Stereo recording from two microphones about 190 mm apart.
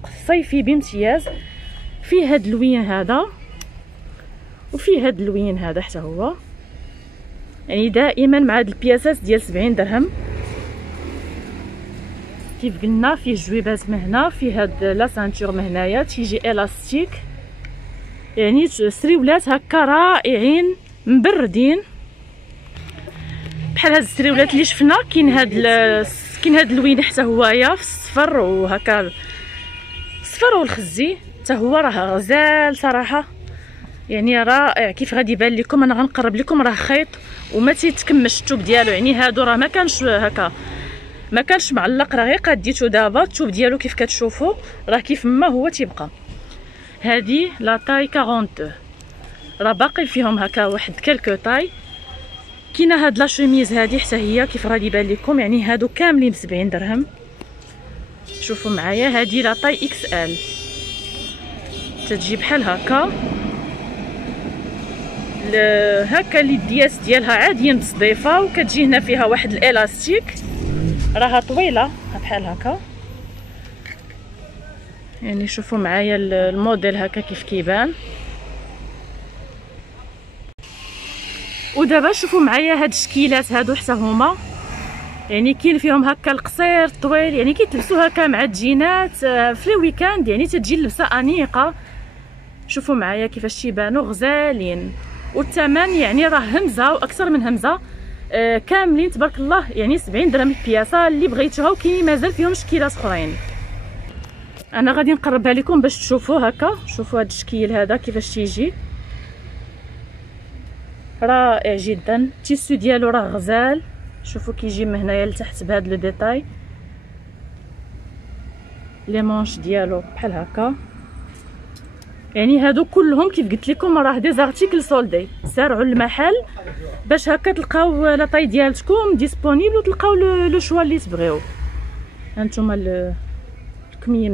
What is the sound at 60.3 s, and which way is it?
Vehicle, 50° right (ahead or behind).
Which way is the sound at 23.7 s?
10° right (ahead or behind).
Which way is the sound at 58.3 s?
10° right (ahead or behind).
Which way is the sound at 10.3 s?
55° right (ahead or behind).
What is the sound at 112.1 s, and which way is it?
Speech, 5° right (ahead or behind).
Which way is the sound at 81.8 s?
5° right (ahead or behind).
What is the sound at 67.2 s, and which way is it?
Speech, 5° right (ahead or behind).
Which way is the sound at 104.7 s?
5° right (ahead or behind).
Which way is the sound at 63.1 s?
55° right (ahead or behind).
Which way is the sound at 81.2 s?
50° right (ahead or behind).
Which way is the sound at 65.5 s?
10° right (ahead or behind).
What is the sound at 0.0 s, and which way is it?
A woman's voice, 5° right (ahead or behind).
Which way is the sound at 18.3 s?
5° right (ahead or behind).